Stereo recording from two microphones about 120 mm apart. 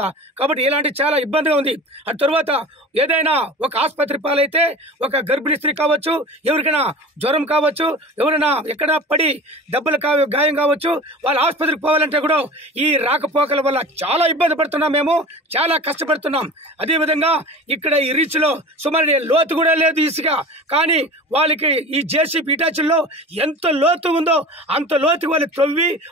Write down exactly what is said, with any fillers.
కాబట్టి ఇలాంటి చాలా ఇబ్బందిగా ఉంది. ఆ తర్వాత ఏదైనా ఒక ఆసుపత్రి పాలైతే ఒక గర్భిణీ స్త్రీ కావచ్చు, ఎవరికైనా జ్వరం కావచ్చు, ఎవరైనా ఎక్కడ పడి దెబ్బలు కా గాయం కావచ్చు, వాళ్ళ ఆసుపత్రికి పోవాలంటే కూడా ఈ రాకపోకల వల్ల చాలా ఇబ్బంది పడుతున్నాం, మేము చాలా కష్టపడుతున్నాం. అదేవిధంగా ఇక్కడ ఈ రీచ్లో సుమారు లోతు కూడా లేదు ఇసుక, కానీ వాళ్ళకి ఈ జేసీబీ ఇటాచుల్లో ఎంత లోతు ఉందో అంత లోతు వాళ్ళు త్రవ్వి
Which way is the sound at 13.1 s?
55° right (ahead or behind).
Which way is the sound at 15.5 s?
60° right (ahead or behind).